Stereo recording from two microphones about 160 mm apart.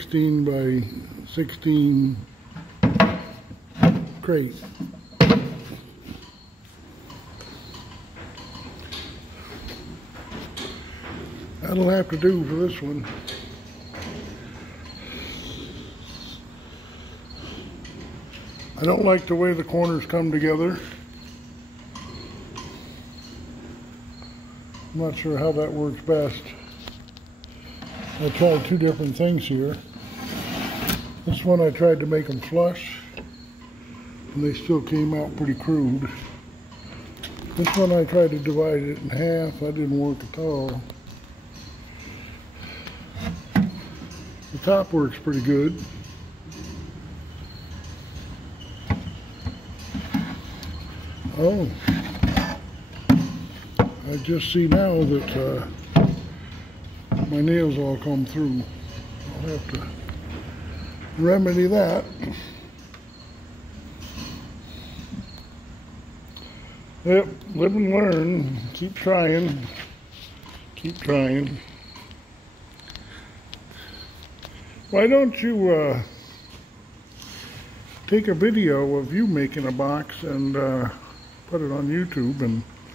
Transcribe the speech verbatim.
sixteen by sixteen crate. That'll have to do for this one. I don't like the way the corners come together. I'm not sure how that works best. I tried two different things here. This one I tried to make them flush, and they still came out pretty crude. This one I tried to divide it in half. That didn't work at all. The top works pretty good. Oh, I just see now that uh, my nails all come through. I'll have to remedy that. Yep, live and learn. Keep trying. Keep trying. Why don't you uh, take a video of you making a box and uh, put it on YouTube and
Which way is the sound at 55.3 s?
20° left (ahead or behind).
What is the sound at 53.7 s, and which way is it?
Speech, 35° left (ahead or behind).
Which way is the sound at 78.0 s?
20° left (ahead or behind).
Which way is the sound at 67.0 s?
15° left (ahead or behind).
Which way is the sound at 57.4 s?
5° left (ahead or behind).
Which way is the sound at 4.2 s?
35° right (ahead or behind).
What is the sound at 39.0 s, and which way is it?
Speech, 25° left (ahead or behind).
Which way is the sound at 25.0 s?
20° left (ahead or behind).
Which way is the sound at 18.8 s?
30° left (ahead or behind).